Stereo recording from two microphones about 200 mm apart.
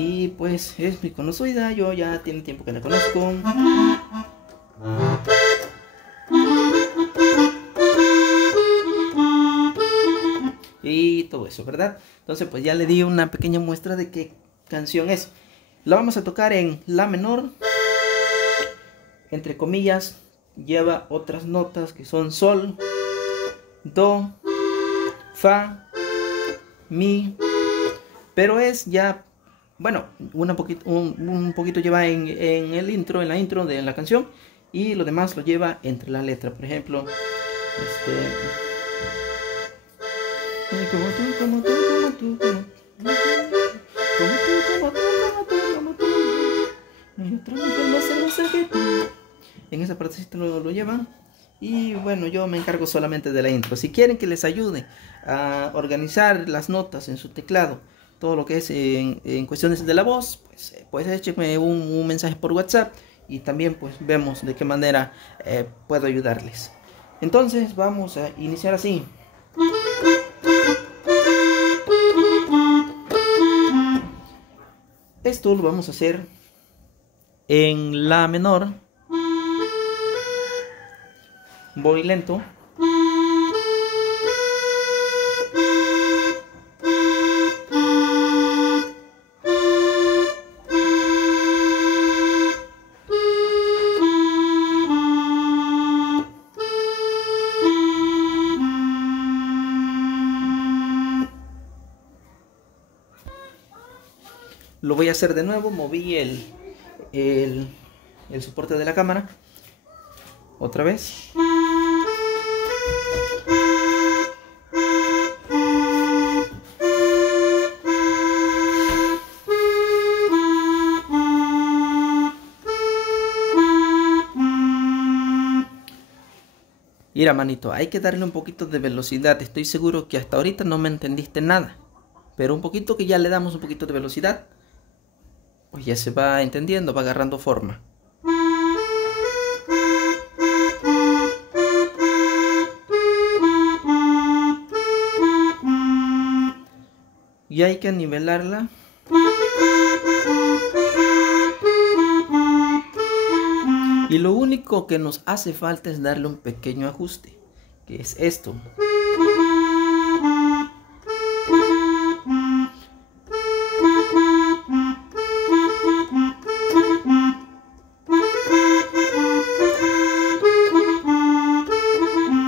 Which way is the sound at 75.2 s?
55° left (ahead or behind).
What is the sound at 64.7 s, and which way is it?
Speech, 60° left (ahead or behind).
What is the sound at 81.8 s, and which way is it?
Speech, 60° left (ahead or behind).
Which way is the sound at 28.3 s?
60° left (ahead or behind).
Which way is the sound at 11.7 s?
60° left (ahead or behind).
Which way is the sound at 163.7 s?
10° right (ahead or behind).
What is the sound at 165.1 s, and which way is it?
Accordion, 30° right (ahead or behind).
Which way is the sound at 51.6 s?
60° left (ahead or behind).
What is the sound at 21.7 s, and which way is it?
Speech, 60° left (ahead or behind).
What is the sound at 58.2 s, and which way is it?
Speech, 60° left (ahead or behind).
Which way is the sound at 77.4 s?
50° left (ahead or behind).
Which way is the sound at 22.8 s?
10° right (ahead or behind).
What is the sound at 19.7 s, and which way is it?
Speech, 55° left (ahead or behind).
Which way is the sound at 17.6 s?
10° right (ahead or behind).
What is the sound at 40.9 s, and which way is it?
Accordion, 75° left (ahead or behind).